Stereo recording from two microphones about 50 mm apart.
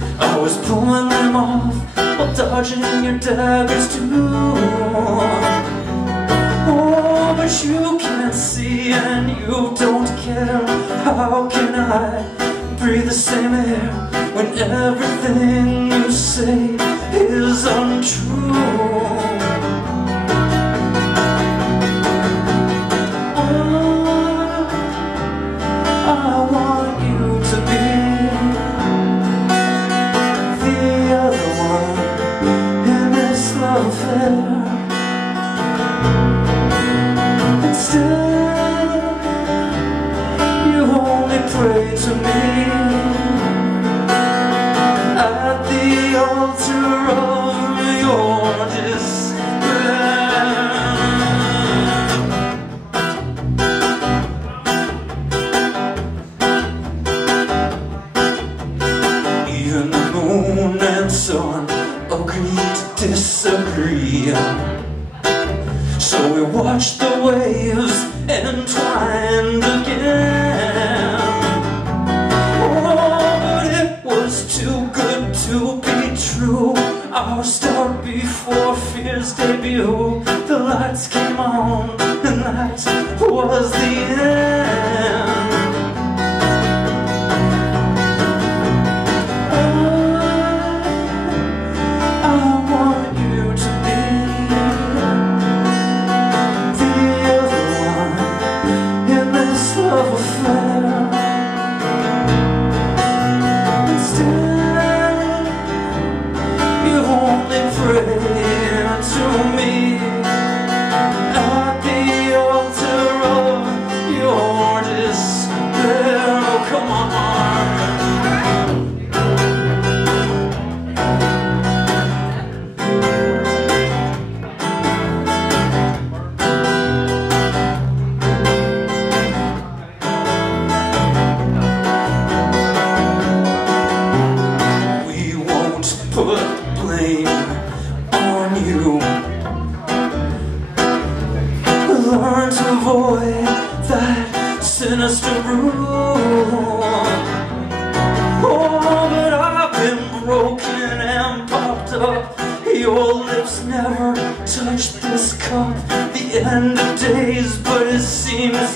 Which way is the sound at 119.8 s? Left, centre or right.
Right.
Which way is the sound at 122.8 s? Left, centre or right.
Centre.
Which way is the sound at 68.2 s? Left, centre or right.
Centre.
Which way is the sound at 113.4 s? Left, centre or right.
Centre.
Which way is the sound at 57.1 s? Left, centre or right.
Centre.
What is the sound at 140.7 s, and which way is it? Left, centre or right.
Music, centre.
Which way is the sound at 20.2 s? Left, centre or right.
Centre.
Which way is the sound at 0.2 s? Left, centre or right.
Centre.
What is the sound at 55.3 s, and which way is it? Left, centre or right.
Music, centre.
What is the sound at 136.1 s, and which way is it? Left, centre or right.
Music, centre.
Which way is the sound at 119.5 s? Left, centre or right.
Right.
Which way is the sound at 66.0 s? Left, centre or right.
Centre.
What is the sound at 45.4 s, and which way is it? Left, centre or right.
Music, centre.